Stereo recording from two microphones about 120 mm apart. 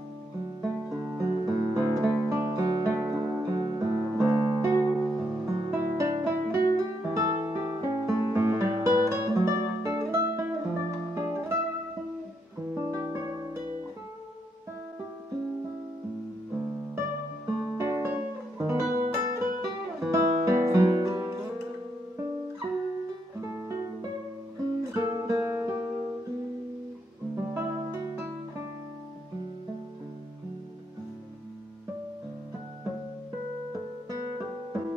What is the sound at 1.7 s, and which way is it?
Music, 25° right (ahead or behind).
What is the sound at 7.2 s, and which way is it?
Music, 25° right (ahead or behind).